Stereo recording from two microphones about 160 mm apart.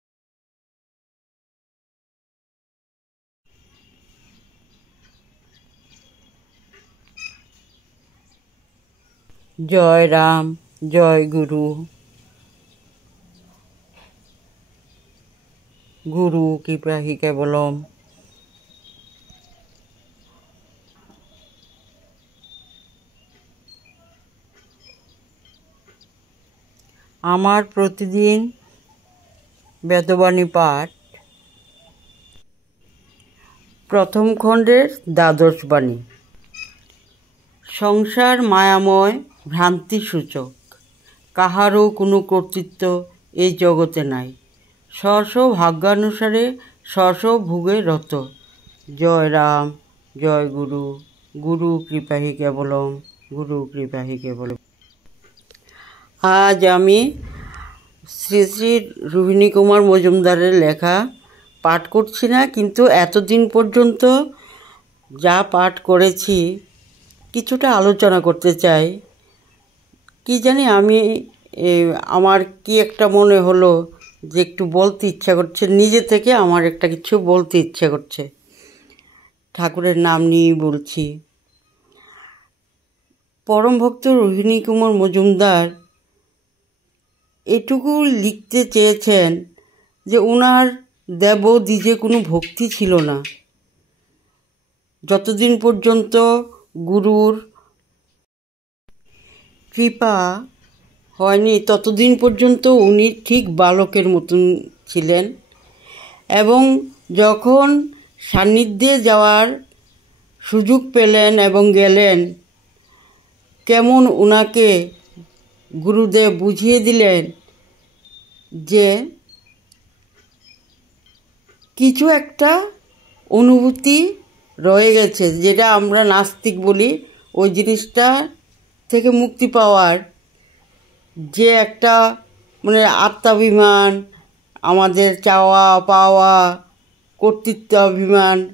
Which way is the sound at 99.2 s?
15° right (ahead or behind).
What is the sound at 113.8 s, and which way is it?
Speech, 20° right (ahead or behind).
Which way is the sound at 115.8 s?
25° right (ahead or behind).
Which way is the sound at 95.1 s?
20° right (ahead or behind).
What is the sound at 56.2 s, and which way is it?
Speech, 25° right (ahead or behind).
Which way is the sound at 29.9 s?
20° right (ahead or behind).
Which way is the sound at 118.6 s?
25° right (ahead or behind).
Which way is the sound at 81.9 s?
25° right (ahead or behind).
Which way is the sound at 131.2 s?
30° right (ahead or behind).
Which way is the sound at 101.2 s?
25° right (ahead or behind).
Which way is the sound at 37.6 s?
10° right (ahead or behind).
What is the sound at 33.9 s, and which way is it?
Speech, 10° right (ahead or behind).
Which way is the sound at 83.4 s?
20° right (ahead or behind).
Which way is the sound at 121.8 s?
25° right (ahead or behind).